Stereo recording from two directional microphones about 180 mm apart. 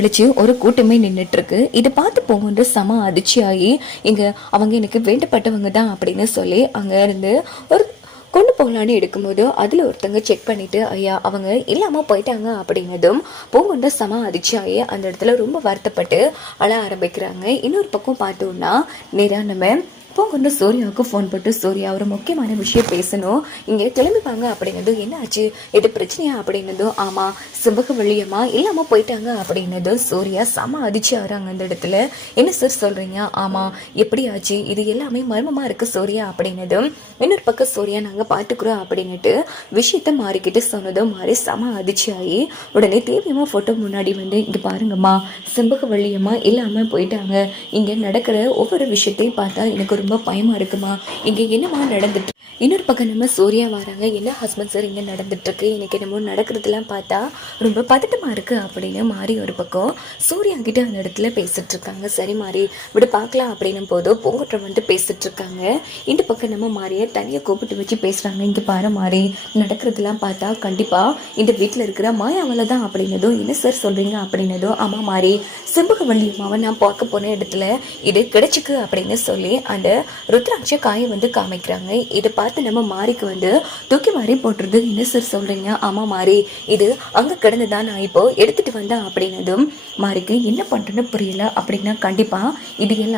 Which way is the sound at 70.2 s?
20° left (ahead or behind).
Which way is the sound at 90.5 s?
5° left (ahead or behind).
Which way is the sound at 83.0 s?
20° left (ahead or behind).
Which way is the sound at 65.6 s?
30° left (ahead or behind).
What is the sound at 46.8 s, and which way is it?
A woman's voice, 5° left (ahead or behind).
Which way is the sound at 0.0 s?
40° left (ahead or behind).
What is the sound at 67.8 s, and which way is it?
A woman's voice, 20° left (ahead or behind).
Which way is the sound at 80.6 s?
20° left (ahead or behind).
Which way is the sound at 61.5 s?
15° left (ahead or behind).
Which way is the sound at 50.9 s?
35° left (ahead or behind).